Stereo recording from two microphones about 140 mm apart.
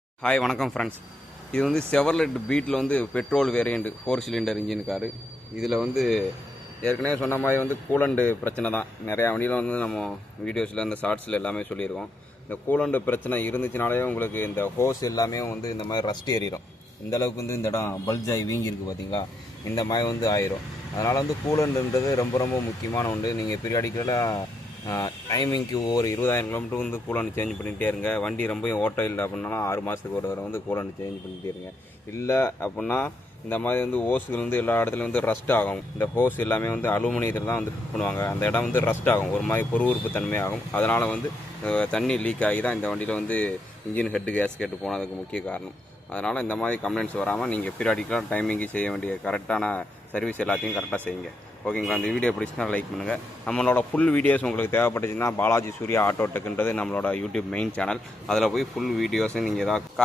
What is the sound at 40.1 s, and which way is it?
Speech, 15° left (ahead or behind).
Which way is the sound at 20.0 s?
25° left (ahead or behind).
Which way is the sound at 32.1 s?
20° left (ahead or behind).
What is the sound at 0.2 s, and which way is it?
Speech, 5° left (ahead or behind).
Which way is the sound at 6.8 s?
10° left (ahead or behind).